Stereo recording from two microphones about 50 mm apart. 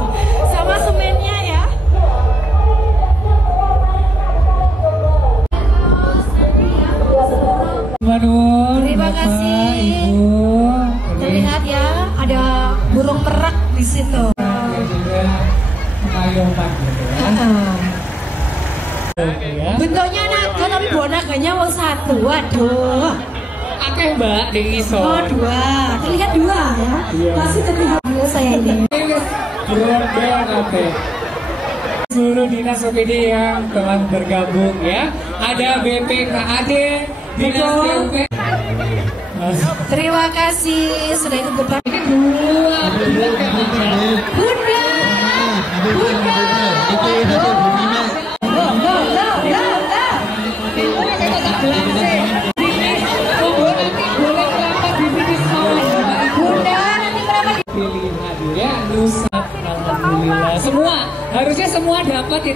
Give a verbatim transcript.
sama semennya ya. Waduh, terima kasih Ibu. Terlihat ya ada burung merak di situ. Juga mengayoman gitu ya. Uh-uh. Bentuknya naga tapi bawa naganya mau satu. Waduh. Akeh Mbak di iso. Oh dua. Terlihat dua ya. Iya. Masih terlihat dulu saya ini. Berondong kabeh. Seluruh dinas O P D yang telah bergabung ya. Ada B P K A D, Dinas P U P. Terima kasih sudah ikut berbagi. Ini dulu. Bunda. Bunda. Pilihan ya, Nusa, alhamdulillah semua harusnya semua dapat.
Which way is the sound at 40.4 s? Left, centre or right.
Centre.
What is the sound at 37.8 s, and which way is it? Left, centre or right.
Speech, right.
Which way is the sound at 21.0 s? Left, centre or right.
Right.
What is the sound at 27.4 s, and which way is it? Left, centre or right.
Speech, right.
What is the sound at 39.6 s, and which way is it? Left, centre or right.
Speech, centre.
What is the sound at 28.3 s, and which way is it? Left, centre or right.
A woman's voice, right.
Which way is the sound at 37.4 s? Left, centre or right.
Right.